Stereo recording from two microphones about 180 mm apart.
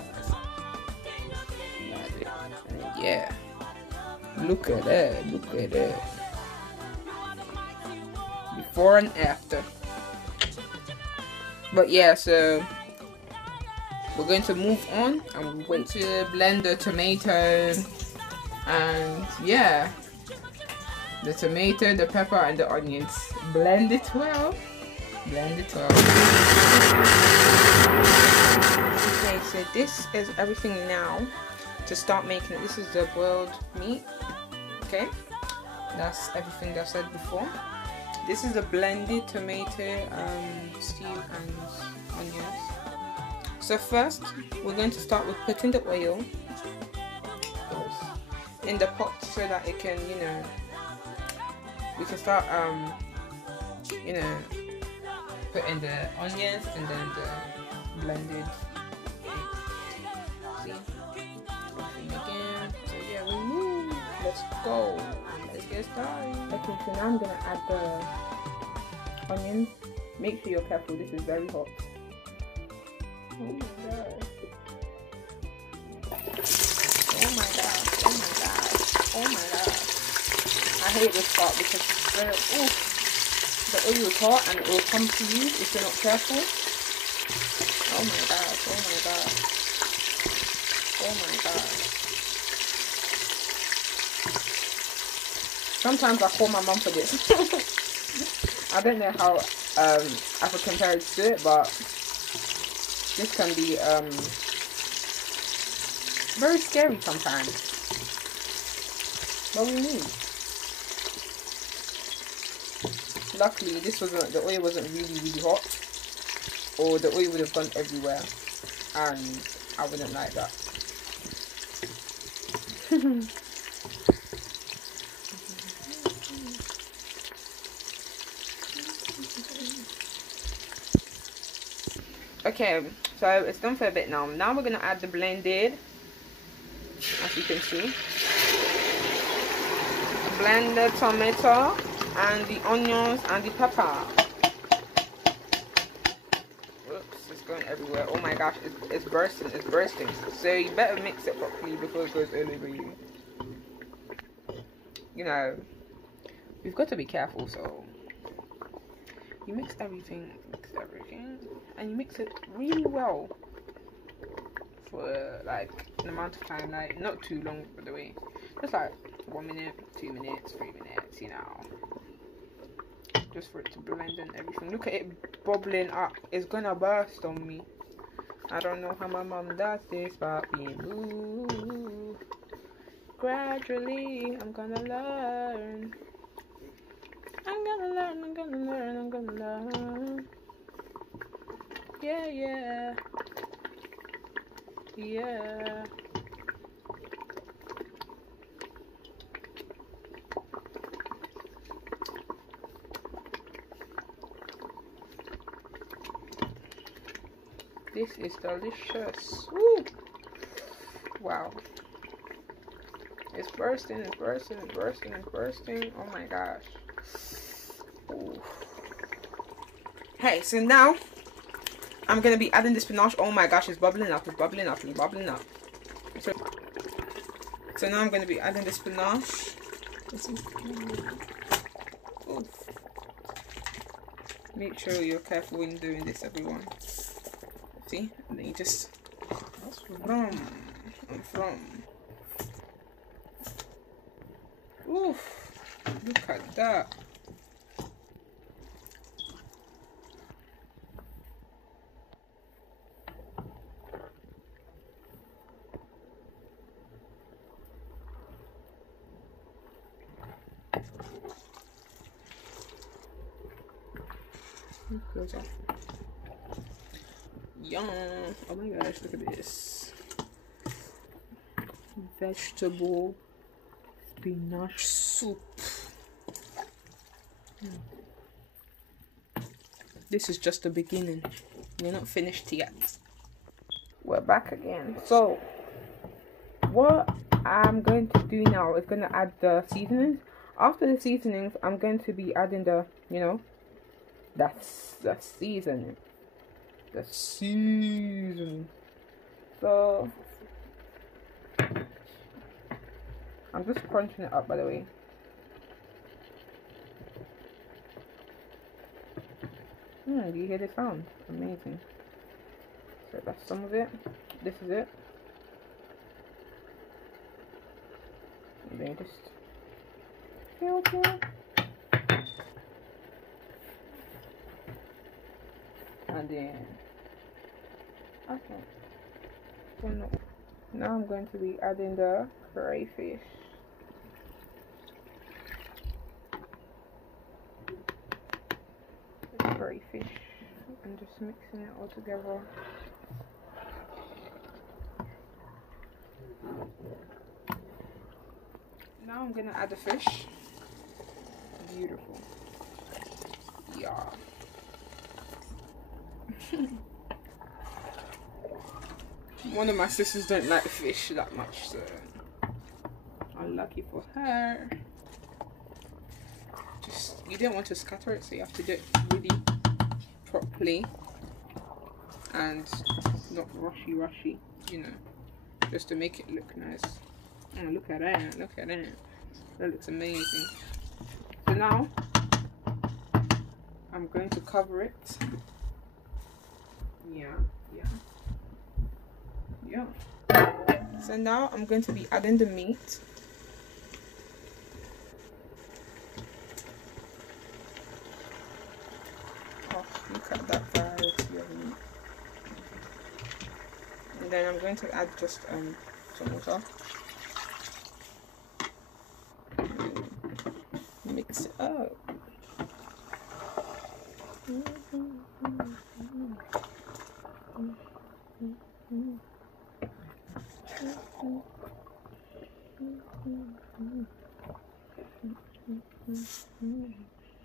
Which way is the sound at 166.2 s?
15° left (ahead or behind).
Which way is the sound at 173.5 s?
Centre (ahead or behind).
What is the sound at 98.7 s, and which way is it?
Speech, 25° left (ahead or behind).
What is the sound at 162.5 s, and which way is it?
Speech, 5° left (ahead or behind).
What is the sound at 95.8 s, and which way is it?
Speech, 25° left (ahead or behind).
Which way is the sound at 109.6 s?
20° left (ahead or behind).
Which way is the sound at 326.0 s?
30° left (ahead or behind).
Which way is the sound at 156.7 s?
5° left (ahead or behind).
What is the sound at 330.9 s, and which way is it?
Speech, 15° left (ahead or behind).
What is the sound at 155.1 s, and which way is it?
Speech, 5° left (ahead or behind).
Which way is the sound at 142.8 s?
5° left (ahead or behind).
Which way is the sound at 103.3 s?
20° left (ahead or behind).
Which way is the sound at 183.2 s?
5° left (ahead or behind).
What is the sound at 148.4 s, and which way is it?
Speech, centre (ahead or behind).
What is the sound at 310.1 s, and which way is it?
Speech, 25° left (ahead or behind).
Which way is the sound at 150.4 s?
5° left (ahead or behind).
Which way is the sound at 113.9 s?
25° left (ahead or behind).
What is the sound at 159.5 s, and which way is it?
Speech, 5° left (ahead or behind).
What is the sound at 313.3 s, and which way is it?
Speech, 20° left (ahead or behind).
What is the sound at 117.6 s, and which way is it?
Speech, 25° left (ahead or behind).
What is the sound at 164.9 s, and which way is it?
Speech, 5° left (ahead or behind).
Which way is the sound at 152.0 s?
10° right (ahead or behind).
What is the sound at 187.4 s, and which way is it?
Speech, 5° left (ahead or behind).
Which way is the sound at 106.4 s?
20° left (ahead or behind).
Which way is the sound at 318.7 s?
15° left (ahead or behind).